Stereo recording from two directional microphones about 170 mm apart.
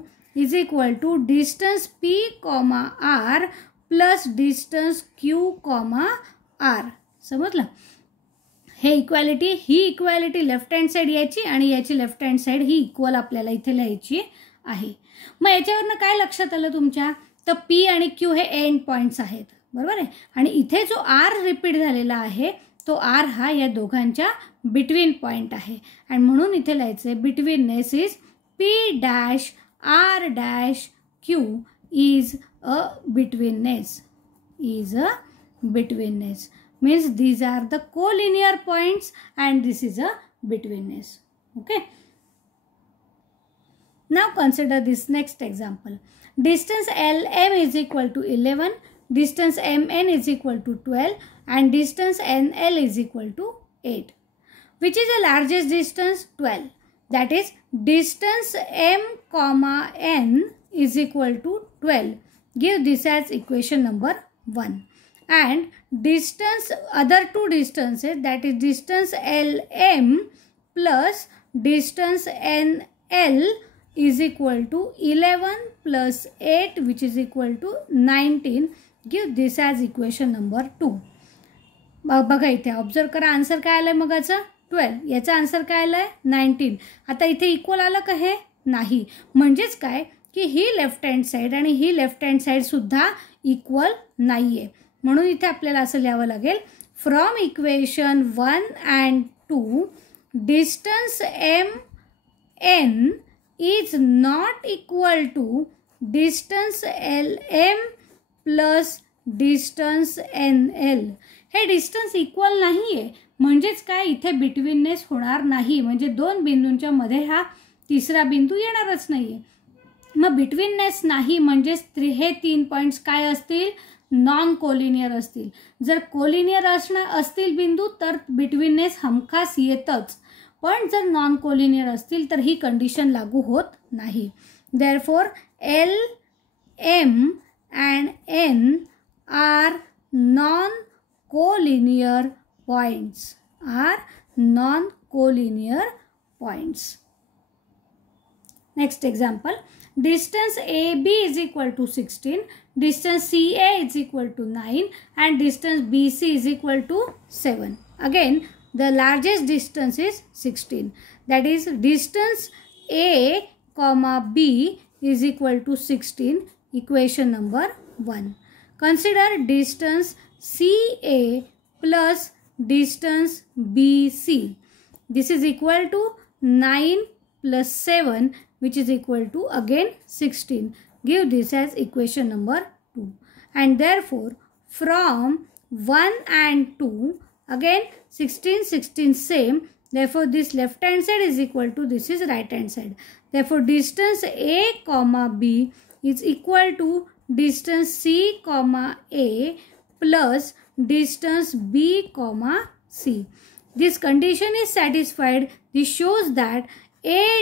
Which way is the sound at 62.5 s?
50° left (ahead or behind).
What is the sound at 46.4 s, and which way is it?
A woman's voice, 40° left (ahead or behind).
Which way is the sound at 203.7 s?
45° left (ahead or behind).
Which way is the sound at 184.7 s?
50° left (ahead or behind).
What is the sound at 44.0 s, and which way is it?
A woman's voice, 40° left (ahead or behind).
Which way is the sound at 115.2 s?
30° left (ahead or behind).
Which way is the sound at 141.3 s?
50° left (ahead or behind).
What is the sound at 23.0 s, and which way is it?
A woman's voice, 40° left (ahead or behind).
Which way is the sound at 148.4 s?
40° left (ahead or behind).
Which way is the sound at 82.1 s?
50° left (ahead or behind).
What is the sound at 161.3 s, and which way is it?
A woman's voice, 50° left (ahead or behind).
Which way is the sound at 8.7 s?
40° left (ahead or behind).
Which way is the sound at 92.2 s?
50° left (ahead or behind).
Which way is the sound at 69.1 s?
50° left (ahead or behind).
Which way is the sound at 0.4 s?
45° left (ahead or behind).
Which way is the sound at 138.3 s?
45° left (ahead or behind).